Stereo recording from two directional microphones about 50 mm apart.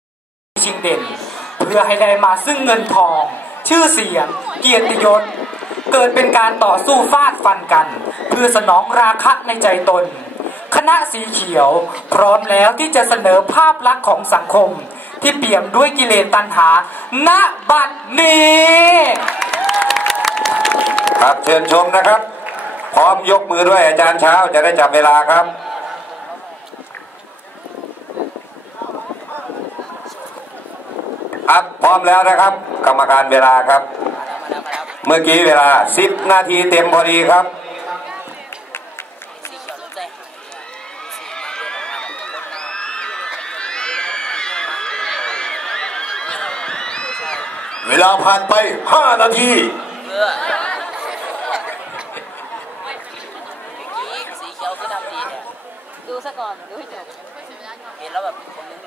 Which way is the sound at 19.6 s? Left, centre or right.
Centre.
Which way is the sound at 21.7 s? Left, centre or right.
Left.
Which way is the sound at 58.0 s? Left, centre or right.
Centre.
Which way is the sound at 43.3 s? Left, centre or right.
Centre.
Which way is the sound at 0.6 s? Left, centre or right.
Left.